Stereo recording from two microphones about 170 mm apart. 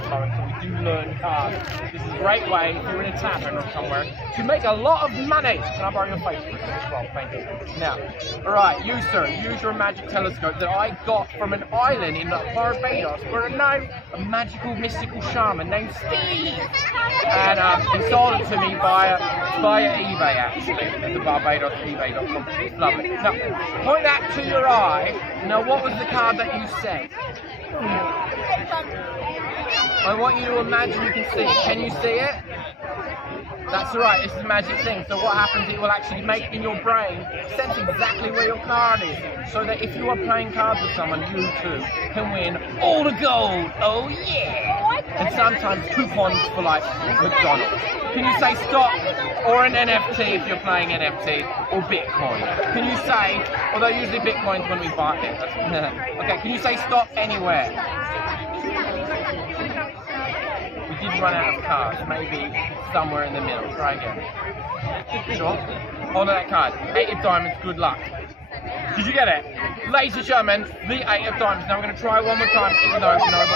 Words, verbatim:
So we do learn cars. This is a great way, if you're in a tavern or somewhere, to make a lot of money. Can I borrow your face for a second as well? Thank you. Now, alright, you sir, use your magic telescope that I got from an island in Barbados where I know a magical mystical shaman named Steve. And um, he sold it to me via, via eBay actually, at the Barbados eBay dot com. It's lovely. Now, point that to your eye. Now, what was the card that you said? I want you to imagine you can see it. Can you see it? That's right, it's a magic thing. So what happens, it will actually make in your brain sense exactly where your card is. So that if you are playing cards with someone, you too can win all the gold. Oh yeah! And sometimes coupons for like McDonald's. Can you say stop? Or an N F T if you're playing N F T, or Bitcoin. Can you say, although usually Bitcoin's when we buy it. Okay, can you say stop anywhere? We did run out of cards, maybe somewhere in the middle. Try again. Sure. Hold on that card. Eight of diamonds, good luck. Did you get it? Ladies and gentlemen, the eight of diamonds. Now we're going to try one more time, even though no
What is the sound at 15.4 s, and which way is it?
A man's voice, 20° right (ahead or behind).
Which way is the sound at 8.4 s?
20° right (ahead or behind).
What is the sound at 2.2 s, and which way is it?
Speech, 20° right (ahead or behind).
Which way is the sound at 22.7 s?
15° right (ahead or behind).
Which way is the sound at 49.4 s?
Centre (ahead or behind).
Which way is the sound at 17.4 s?
20° right (ahead or behind).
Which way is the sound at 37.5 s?
20° right (ahead or behind).